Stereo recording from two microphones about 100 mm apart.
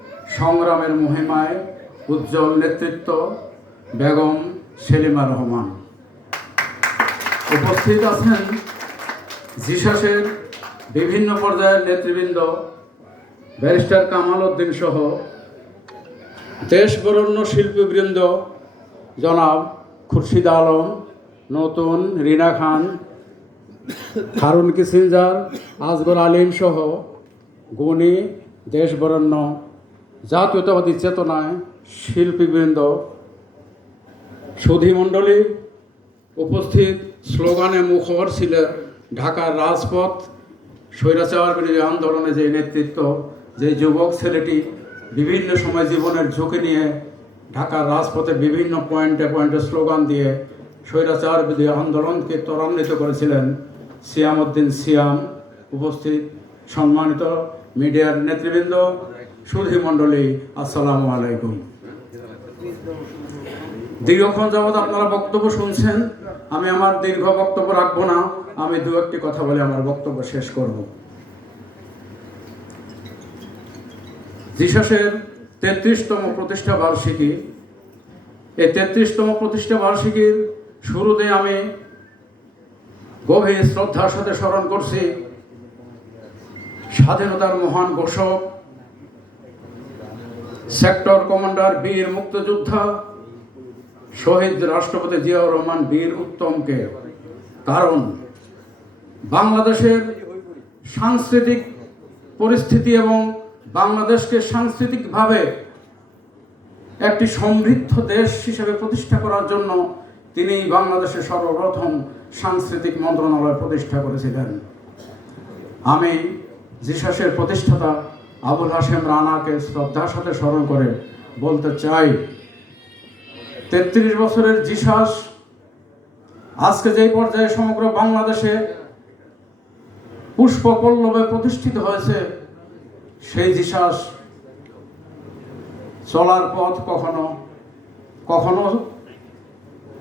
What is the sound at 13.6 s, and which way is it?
Speech, 15° left (ahead or behind).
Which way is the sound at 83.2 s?
15° left (ahead or behind).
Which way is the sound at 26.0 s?
35° left (ahead or behind).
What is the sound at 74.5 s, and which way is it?
Speech, 20° left (ahead or behind).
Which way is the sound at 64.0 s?
25° left (ahead or behind).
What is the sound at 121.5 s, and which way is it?
A man's voice, 30° left (ahead or behind).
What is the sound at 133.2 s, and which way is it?
A man's voice, 30° left (ahead or behind).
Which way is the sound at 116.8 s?
30° left (ahead or behind).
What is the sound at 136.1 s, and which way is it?
A man's voice, 30° left (ahead or behind).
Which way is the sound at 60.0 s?
30° left (ahead or behind).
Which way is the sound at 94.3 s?
15° left (ahead or behind).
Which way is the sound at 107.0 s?
25° left (ahead or behind).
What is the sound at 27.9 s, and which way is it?
A man's voice, 90° left.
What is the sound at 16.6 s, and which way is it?
A man's voice, centre (ahead or behind).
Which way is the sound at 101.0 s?
15° left (ahead or behind).